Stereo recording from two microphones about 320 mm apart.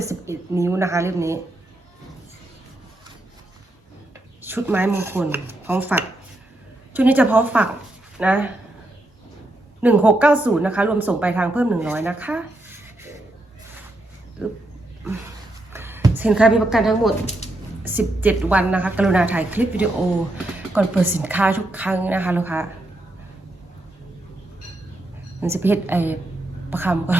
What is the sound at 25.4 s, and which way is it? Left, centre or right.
A woman's voice, centre.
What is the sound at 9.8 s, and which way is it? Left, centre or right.
Speech, centre.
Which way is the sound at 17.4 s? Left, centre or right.
Left.